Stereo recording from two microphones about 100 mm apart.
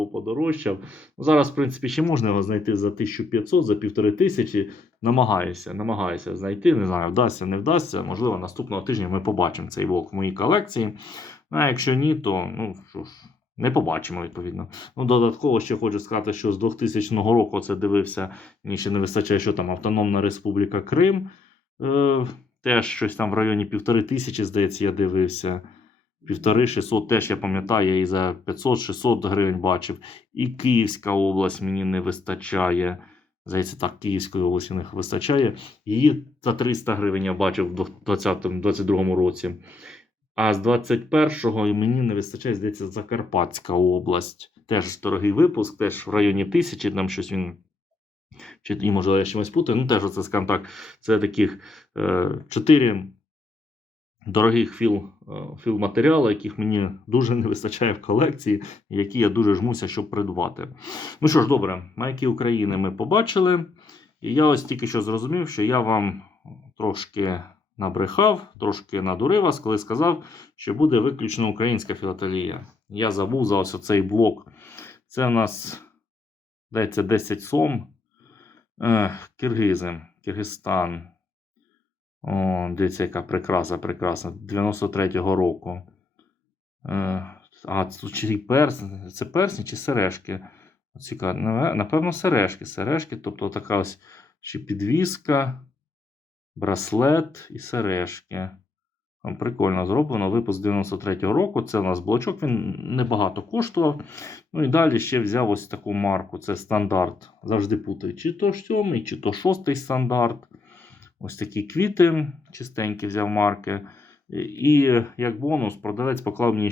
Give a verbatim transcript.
подорожчав. Зараз, в принципі, ще можна його знайти за тисячу п'ятсот, за півтори тисячі. Намагаюся, намагаюся знайти. Не знаю, вдасться, не вдасться. Можливо, наступного тижня ми побачимо цей волк в моїй колекції. А якщо ні, то, ну, що ж, не побачимо, відповідно. Ну, додатково ще хочу сказати, що з двохтисячного року це дивився, мені ще не вистачає, що там Автономна Республіка Крим. Е, теж щось там в районі півтори тисячі, здається, я дивився. Півтори шістсот теж, я пам'ятаю, я і за п'ятсот-шістсот гривень бачив. І Київська область мені не вистачає. Здається, так, Київської області не вистачає. Її за триста гривень я бачив в двадцять другому році. А з двадцять першого мені не вистачає, здається, Закарпатська область. Теж дорогий випуск, теж в районі тисячі, там щось він... Чи, і, можливо, я чимось путаю. Ну, теж, оце, скажімо так, це таких е, чотири дорогих філ, філ-матеріали, яких мені дуже не вистачає в колекції, які я дуже жмуся, щоб придбати. Ну що ж, добре, маяки України ми побачили. І я ось тільки що зрозумів, що я вам трошки набрехав, трошки надурив вас, коли сказав, що буде виключно українська філателія. Я забув за ось оцей блок. Це у нас, здається, десять сом. Е, Киргизи, Киргизстан. О, дивіться, яка прикраса, прекрасна. дев'яносто третього року. Е, а, чи перс, це персні чи сережки? Цікаво. Напевно, сережки. Сережки, тобто така ось ще підвіска, браслет і сережки. Прикольно зроблено. Випуск дев'яносто третього року. Це у нас блочок, він небагато коштував. Ну і далі ще взяв ось таку марку. Це стандарт. Завжди путаю, чи то сьомий, чи то шостий стандарт. Ось такі квіти чистенькі взяв марки. І як бонус продавець поклав мені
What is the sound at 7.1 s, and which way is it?
Speech, 90° left.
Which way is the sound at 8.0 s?
40° left (ahead or behind).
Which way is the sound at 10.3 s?
45° left (ahead or behind).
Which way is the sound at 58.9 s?
35° left (ahead or behind).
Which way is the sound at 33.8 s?
60° left (ahead or behind).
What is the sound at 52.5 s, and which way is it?
Speech, 90° left.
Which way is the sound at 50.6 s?
Centre (ahead or behind).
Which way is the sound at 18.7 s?
35° left (ahead or behind).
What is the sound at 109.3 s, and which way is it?
Speech, 40° left (ahead or behind).